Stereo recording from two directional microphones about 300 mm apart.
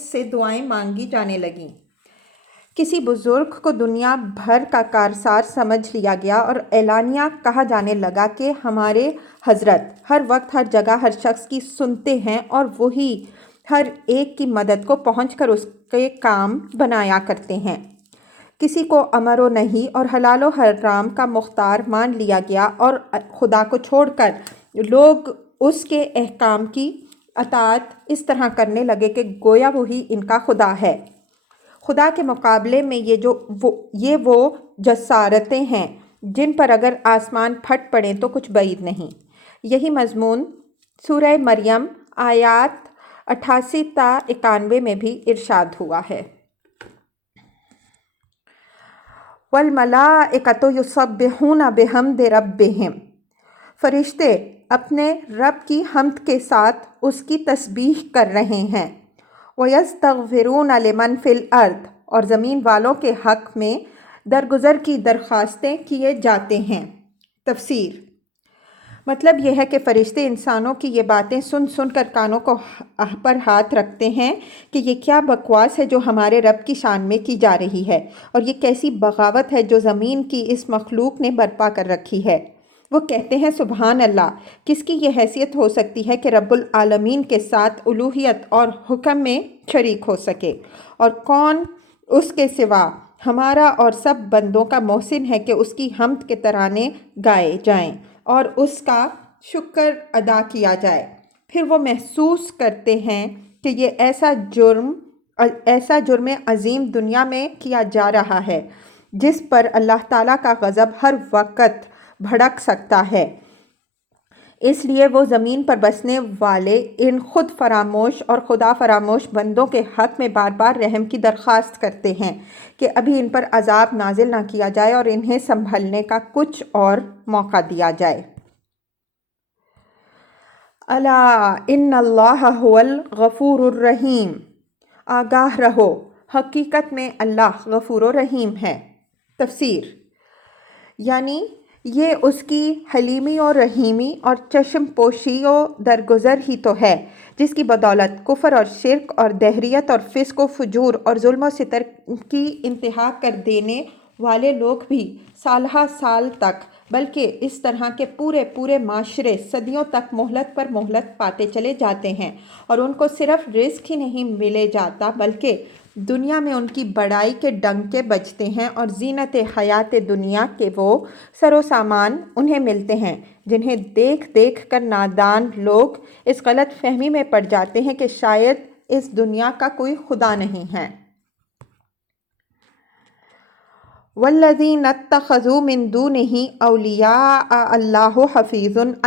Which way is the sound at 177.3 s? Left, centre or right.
Left.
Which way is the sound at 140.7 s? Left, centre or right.
Centre.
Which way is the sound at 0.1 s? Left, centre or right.
Left.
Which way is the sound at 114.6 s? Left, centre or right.
Centre.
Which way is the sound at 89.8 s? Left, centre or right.
Centre.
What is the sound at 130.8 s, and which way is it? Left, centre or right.
A woman's voice, centre.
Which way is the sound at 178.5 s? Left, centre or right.
Centre.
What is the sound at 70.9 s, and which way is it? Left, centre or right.
A woman's voice, centre.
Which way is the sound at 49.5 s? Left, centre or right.
Centre.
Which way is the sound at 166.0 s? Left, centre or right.
Centre.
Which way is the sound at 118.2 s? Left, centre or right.
Centre.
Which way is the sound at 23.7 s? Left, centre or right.
Centre.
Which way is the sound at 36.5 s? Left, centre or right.
Left.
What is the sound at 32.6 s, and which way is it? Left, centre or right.
A woman's voice, left.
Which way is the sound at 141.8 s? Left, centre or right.
Centre.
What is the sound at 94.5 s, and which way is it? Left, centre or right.
A woman's voice, centre.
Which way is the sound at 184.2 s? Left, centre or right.
Centre.